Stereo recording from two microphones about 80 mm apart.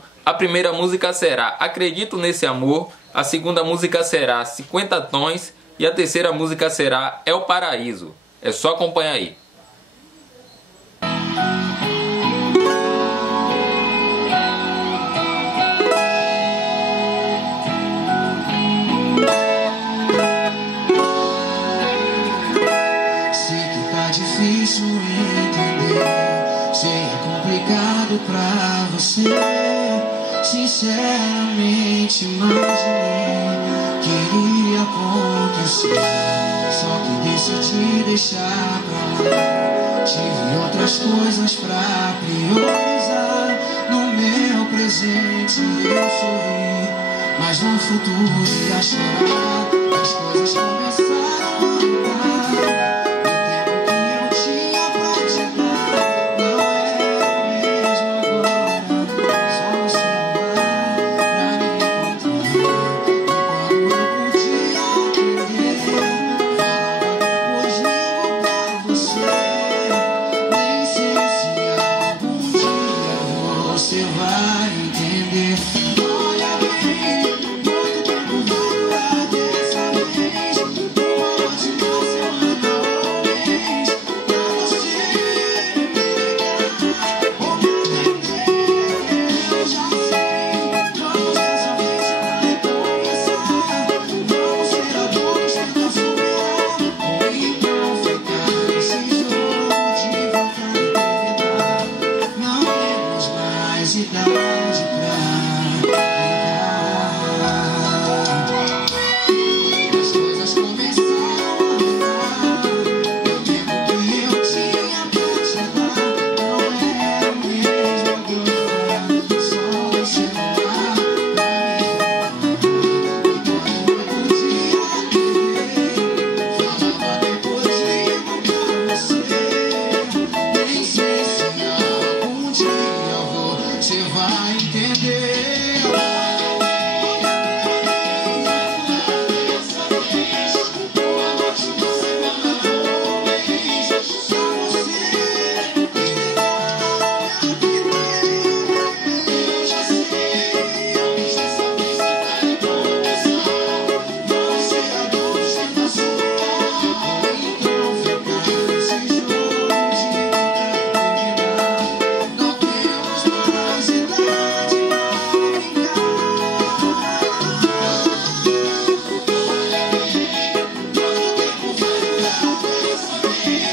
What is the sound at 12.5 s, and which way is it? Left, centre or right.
Music, centre.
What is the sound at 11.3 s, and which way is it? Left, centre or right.
Music, right.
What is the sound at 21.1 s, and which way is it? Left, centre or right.
Music, right.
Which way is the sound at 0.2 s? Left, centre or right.
Centre.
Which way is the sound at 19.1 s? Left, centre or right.
Centre.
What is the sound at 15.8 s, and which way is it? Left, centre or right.
Music, centre.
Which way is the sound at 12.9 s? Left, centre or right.
Right.